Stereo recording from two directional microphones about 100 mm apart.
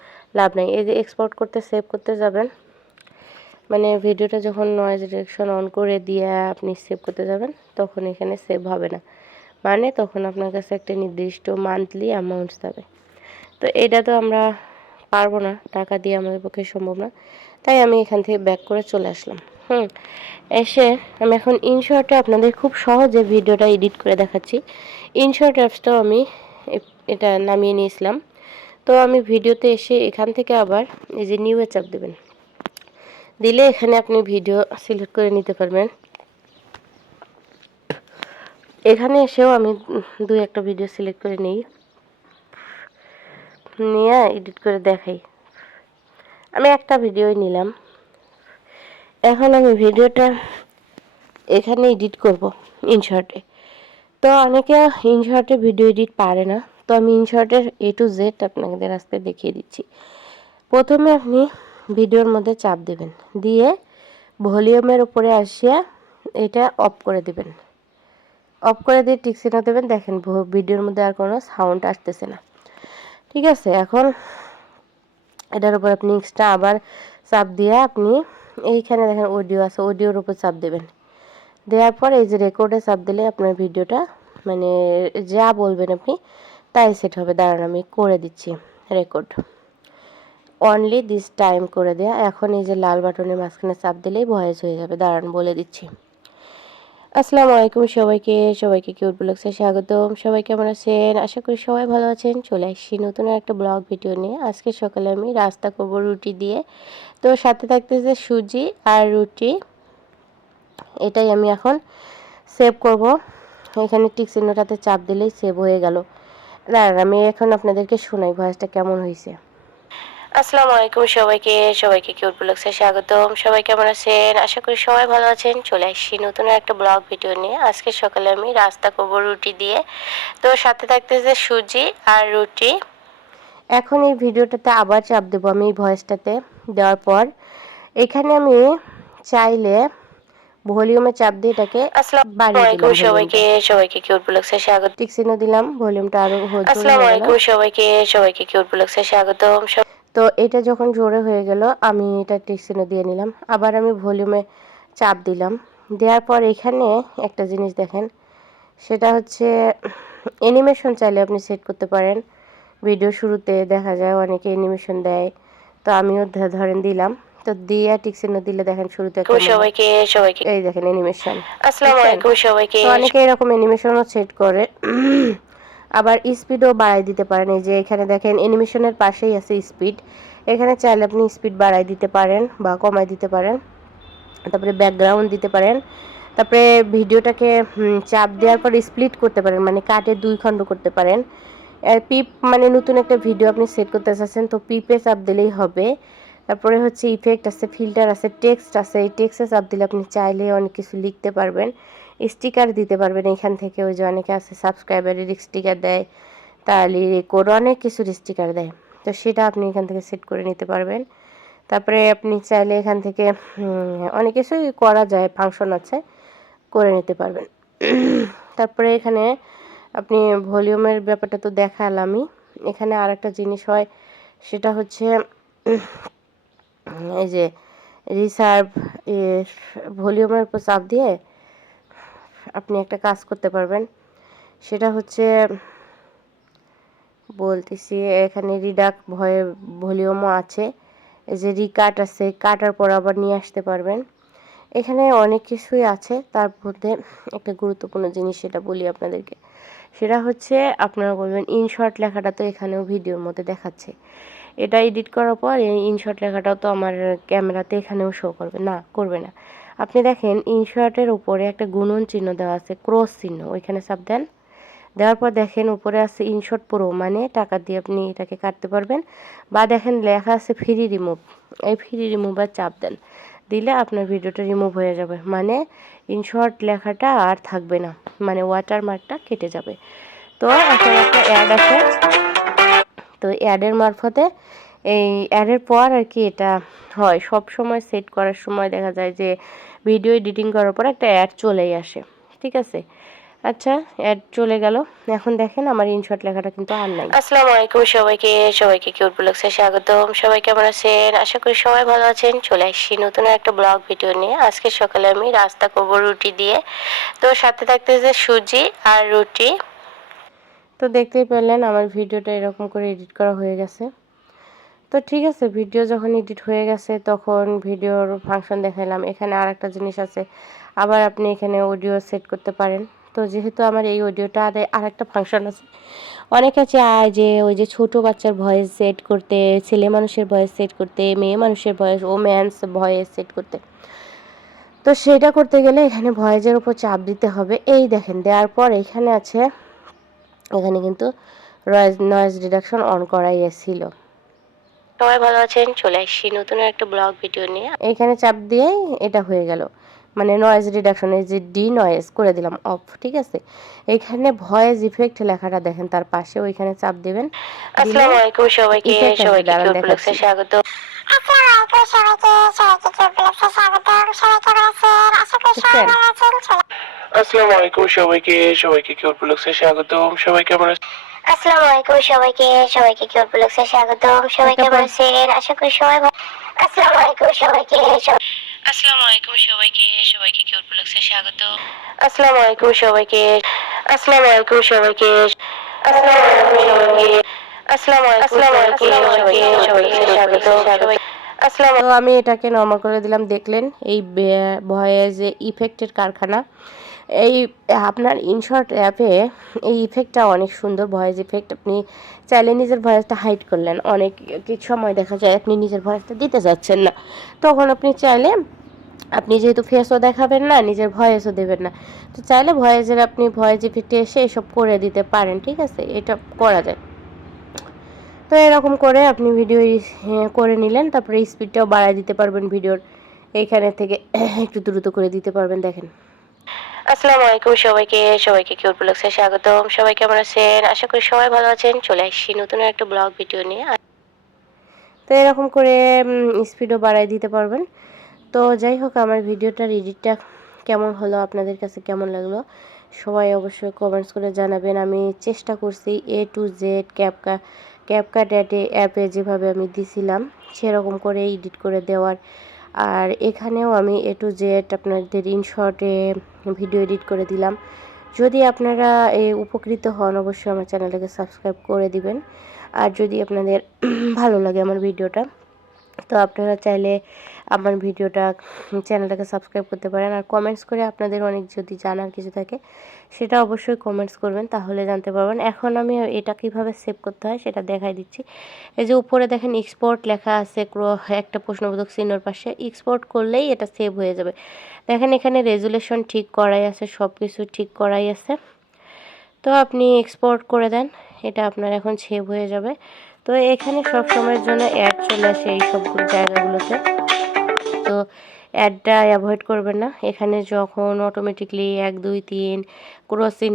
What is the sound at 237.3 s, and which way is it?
Speech, 40° right (ahead or behind).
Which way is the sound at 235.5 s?
25° right (ahead or behind).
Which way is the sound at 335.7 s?
40° right (ahead or behind).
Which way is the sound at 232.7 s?
40° right (ahead or behind).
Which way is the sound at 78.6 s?
50° right (ahead or behind).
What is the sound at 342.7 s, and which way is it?
Speech, 25° right (ahead or behind).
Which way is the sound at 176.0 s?
40° right (ahead or behind).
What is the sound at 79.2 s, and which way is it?
Speech, 35° right (ahead or behind).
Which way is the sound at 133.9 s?
35° right (ahead or behind).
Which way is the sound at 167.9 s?
35° right (ahead or behind).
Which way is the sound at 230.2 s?
30° right (ahead or behind).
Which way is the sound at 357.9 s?
50° right (ahead or behind).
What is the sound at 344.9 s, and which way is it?
Speech, 55° right (ahead or behind).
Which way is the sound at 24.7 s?
40° right (ahead or behind).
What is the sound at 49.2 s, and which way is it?
Speech, 60° right (ahead or behind).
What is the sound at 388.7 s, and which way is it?
Speech, 55° right (ahead or behind).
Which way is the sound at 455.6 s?
35° right (ahead or behind).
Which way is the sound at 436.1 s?
20° right (ahead or behind).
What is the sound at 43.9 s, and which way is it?
A woman's voice, 25° right (ahead or behind).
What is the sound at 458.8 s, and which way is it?
A woman's voice, 35° right (ahead or behind).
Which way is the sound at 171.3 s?
60° right (ahead or behind).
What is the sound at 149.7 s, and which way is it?
A woman's voice, 40° right (ahead or behind).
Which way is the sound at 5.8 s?
25° right (ahead or behind).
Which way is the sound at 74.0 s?
30° right (ahead or behind).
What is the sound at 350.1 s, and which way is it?
A woman's voice, 25° right (ahead or behind).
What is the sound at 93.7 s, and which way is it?
Speech, 50° right (ahead or behind).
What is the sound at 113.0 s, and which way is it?
A woman's voice, 35° right (ahead or behind).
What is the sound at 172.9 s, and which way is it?
Speech, 45° right (ahead or behind).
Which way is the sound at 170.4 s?
35° right (ahead or behind).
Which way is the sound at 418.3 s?
35° right (ahead or behind).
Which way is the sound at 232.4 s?
40° right (ahead or behind).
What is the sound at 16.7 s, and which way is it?
Speech, 25° right (ahead or behind).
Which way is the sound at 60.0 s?
65° right (ahead or behind).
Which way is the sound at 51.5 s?
75° right (ahead or behind).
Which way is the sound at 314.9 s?
30° right (ahead or behind).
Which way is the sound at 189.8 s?
45° right (ahead or behind).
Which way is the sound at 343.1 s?
45° right (ahead or behind).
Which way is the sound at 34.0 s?
35° right (ahead or behind).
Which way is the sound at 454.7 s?
25° right (ahead or behind).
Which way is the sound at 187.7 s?
25° right (ahead or behind).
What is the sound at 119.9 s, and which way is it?
Speech, 60° right (ahead or behind).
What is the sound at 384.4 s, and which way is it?
A woman's voice, 55° right (ahead or behind).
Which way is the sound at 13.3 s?
20° right (ahead or behind).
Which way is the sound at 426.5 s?
60° right (ahead or behind).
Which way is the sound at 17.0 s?
40° right (ahead or behind).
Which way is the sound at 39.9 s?
15° left (ahead or behind).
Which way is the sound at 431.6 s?
45° right (ahead or behind).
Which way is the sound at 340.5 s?
40° right (ahead or behind).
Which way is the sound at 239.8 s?
40° right (ahead or behind).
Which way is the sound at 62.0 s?
60° right (ahead or behind).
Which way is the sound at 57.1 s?
35° right (ahead or behind).